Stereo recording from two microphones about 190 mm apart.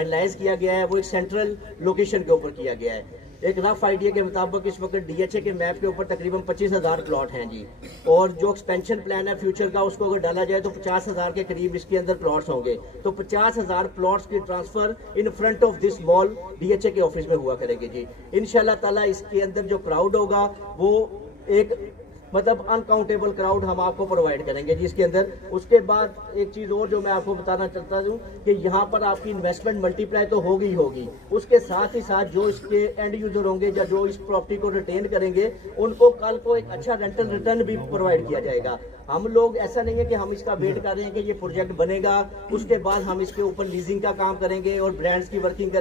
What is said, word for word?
Analyse किया गया है वो एक सेंट्रल लोकेशन के ऊपर किया गया है। एक रफ आइडिया के मुताबिक इस वक्त डीएचए के मैप के ऊपर तकरीबन पच्चीस हजार प्लॉट हैं जी, और जो एक्सपेंशन प्लान है फ्यूचर का उसको अगर डाला जाए तो पचास हजार के करीब इसके अंदर प्लॉट्स होंगे। तो पचास हजार प्लॉट्स की transfer in front of this mall DHA के ऑफिस में हुआ करेगी जी। इंशाल्लाह ताला इसके अंदर जो क्राउड होगा वो एक मतलब अनकाउंटेबल क्राउड हम आपको प्रोवाइड करेंगे जी इसके अंदर। उसके बाद एक चीज़ और जो मैं आपको बताना चाहता हूँ कि यहाँ पर आपकी इन्वेस्टमेंट मल्टीप्लाई तो होगी ही होगी, उसके साथ ही साथ जो इसके एंड यूजर होंगे या जो इस प्रॉपर्टी को रिटेन करेंगे उनको कल को एक अच्छा रेंटल रिटर्न भी प्रोवाइड किया जाएगा। हम लोग ऐसा नहीं है कि हम इसका वेट कर रहे हैं कि ये प्रोजेक्ट बनेगा उसके बाद हम इसके ऊपर लीजिंग का काम करेंगे और ब्रांड्स की वर्किंग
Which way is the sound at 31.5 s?
35° left (ahead or behind).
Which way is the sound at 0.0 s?
30° left (ahead or behind).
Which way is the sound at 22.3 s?
35° left (ahead or behind).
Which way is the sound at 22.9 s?
30° left (ahead or behind).